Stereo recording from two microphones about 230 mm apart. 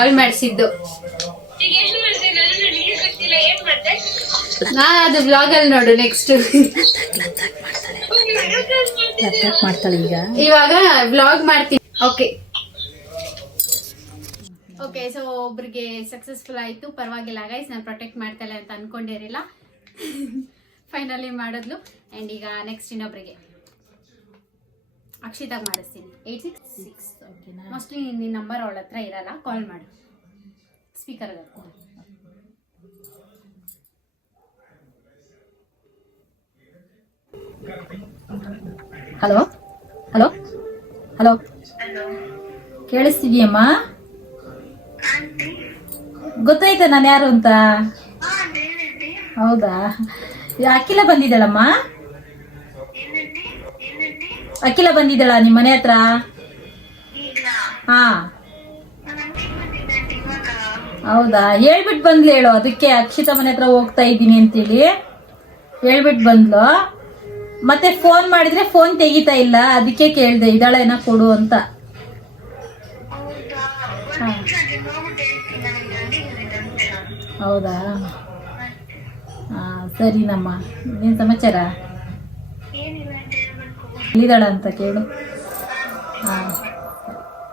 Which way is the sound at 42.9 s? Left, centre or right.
Centre.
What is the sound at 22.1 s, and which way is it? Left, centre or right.
Child singing, centre.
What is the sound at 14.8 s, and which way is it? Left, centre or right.
A woman's voice, centre.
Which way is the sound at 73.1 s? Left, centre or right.
Centre.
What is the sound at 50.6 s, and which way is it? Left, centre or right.
A woman's voice, centre.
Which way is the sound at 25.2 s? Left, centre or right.
Centre.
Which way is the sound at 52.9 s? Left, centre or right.
Centre.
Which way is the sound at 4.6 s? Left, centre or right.
Centre.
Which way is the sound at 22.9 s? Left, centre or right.
Centre.